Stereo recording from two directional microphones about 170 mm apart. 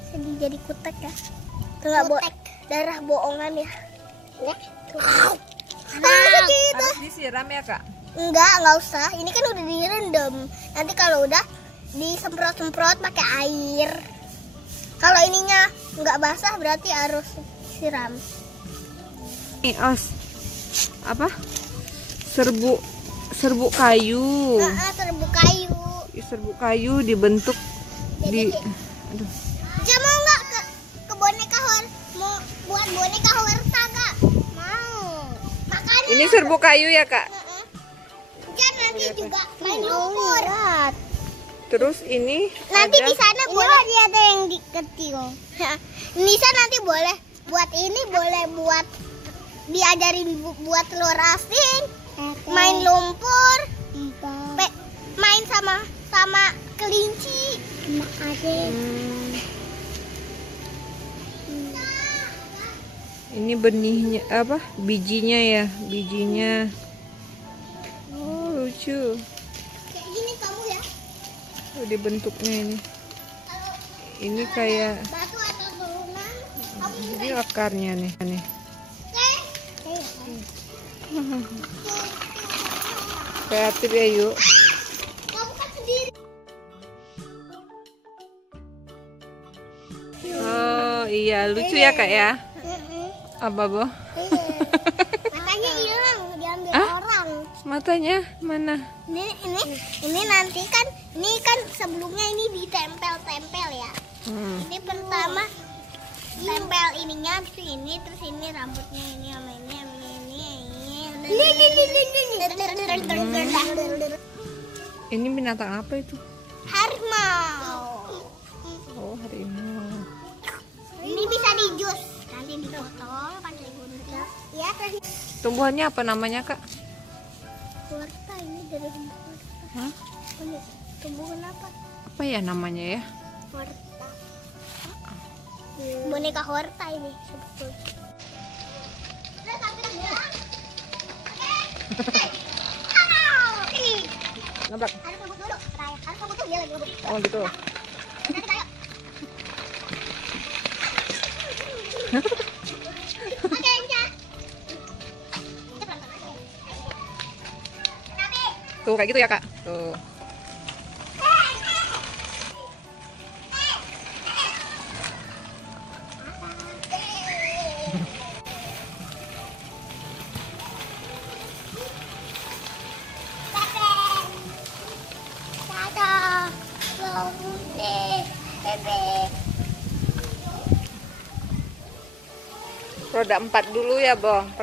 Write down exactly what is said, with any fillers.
Sedih jadi kutek ya. Itu nggak bo darah bohongan ya. Enggak. Harus disiram ya kak? Enggak, nggak usah. Ini kan udah direndam. Nanti kalau udah disemprot-semprot pakai air. Kalau ininya nggak basah berarti harus siram. Ini os apa? Serbuk serbuk kayu. Nah, serbuk kayu. Serbuk kayu dibentuk jadi, di. Aduh. Dia mau nggak ke ke boneka hor? Mau buat boneka Horta nggak? Mau. Makanya. Ini serbuk kayu ya kak? Uh-uh. Dia nanti ya, juga main lumpur. Terus ini. Nanti ada... di sana boleh dia ada yang di kecil. Nisa nanti boleh buat ini, boleh buat diajarin bu buat telur asin, okay. Main lumpur, Pe main sama sama kelinci, sama adik. Hmm. Hmm. Ini benihnya apa? Bijinya ya, bijinya. Oh lucu. Kayak gini kamu ya? Oh, dibentuknya ini. Ini kayak. Batu atau turunan? Ini akarnya nih, nih. Kreatif ya yuk. Kamu kan sendiri. Oh iya lucu ya kak ya. Apa boh? Matanya hilang diambil ah? orang. Matanya mana? Ini ini ini nanti kan ini kan sebelumnya ini ditempel-tempel ya. Hmm. Ini pertama tempel ininya habis ini terus ini rambutnya ini sama ini sama ini. Ini binatang apa itu? Harimau. Oh harimau. Ini bisa dijus, nanti dipotong pakai gunting. Ya. Tumbuhannya apa namanya kak? Horta, ini dari Horta. Hah? Ini tumbuhan apa? Apa ya namanya ya? Horta. Boneka Horta ini sebetulnya. Nabrak. Harus ngebut dulu, harus ngebut dulu, dia lagi ngebut. Oh gitu. Oke, Enca. Tuh kayak gitu ya kak. Tuh. Roda empat dulu ya, Bang.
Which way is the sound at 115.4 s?
Centre (ahead or behind).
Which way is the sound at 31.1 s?
15° left (ahead or behind).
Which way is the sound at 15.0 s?
15° left (ahead or behind).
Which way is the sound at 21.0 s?
5° left (ahead or behind).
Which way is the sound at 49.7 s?
Centre (ahead or behind).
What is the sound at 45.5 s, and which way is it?
Speech, centre (ahead or behind).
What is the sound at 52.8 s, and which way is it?
Child singing, 5° left (ahead or behind).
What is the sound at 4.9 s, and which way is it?
Speech, 35° right (ahead or behind).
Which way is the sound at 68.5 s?
10° left (ahead or behind).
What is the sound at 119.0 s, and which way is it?
Speech, 5° left (ahead or behind).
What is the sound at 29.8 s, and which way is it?
Children playing, 5° left (ahead or behind).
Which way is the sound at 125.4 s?
10° left (ahead or behind).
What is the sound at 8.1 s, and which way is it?
A child's voice, 15° left (ahead or behind).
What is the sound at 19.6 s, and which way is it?
A child's voice, 10° left (ahead or behind).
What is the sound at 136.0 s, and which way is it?
Speech, centre (ahead or behind).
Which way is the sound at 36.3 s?
5° left (ahead or behind).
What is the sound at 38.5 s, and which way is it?
A child's voice, 40° right (ahead or behind).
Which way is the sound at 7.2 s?
15° right (ahead or behind).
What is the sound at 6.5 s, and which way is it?
A child's voice, 20° left (ahead or behind).